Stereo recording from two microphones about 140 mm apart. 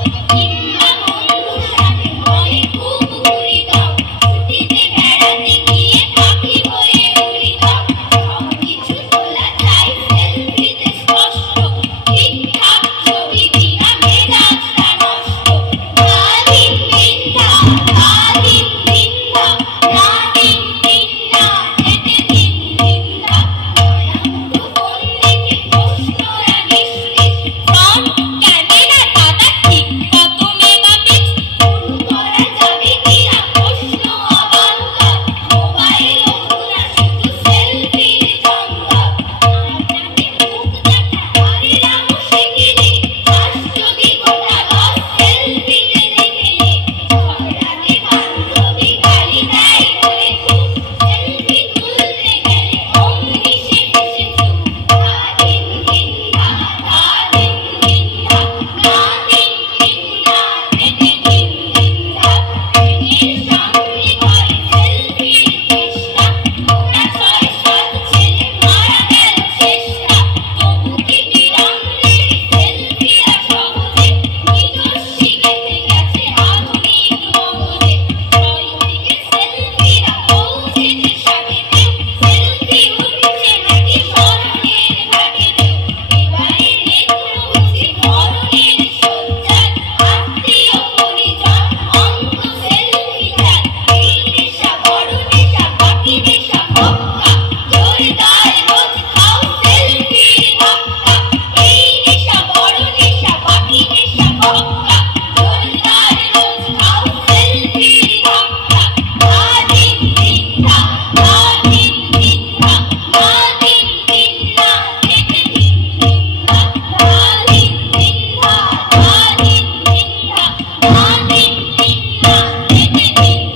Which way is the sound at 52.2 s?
25° left (ahead or behind).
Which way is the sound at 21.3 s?
30° left (ahead or behind).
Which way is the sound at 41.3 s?
30° left (ahead or behind).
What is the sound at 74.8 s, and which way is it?
Music, 25° left (ahead or behind).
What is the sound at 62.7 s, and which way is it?
Music, 30° left (ahead or behind).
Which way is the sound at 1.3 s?
30° left (ahead or behind).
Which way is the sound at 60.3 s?
35° left (ahead or behind).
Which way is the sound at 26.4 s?
25° left (ahead or behind).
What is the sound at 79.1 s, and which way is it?
Music, 30° left (ahead or behind).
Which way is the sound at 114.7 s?
30° left (ahead or behind).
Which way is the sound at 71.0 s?
30° left (ahead or behind).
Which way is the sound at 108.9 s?
30° left (ahead or behind).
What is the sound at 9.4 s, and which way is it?
Music, 30° left (ahead or behind).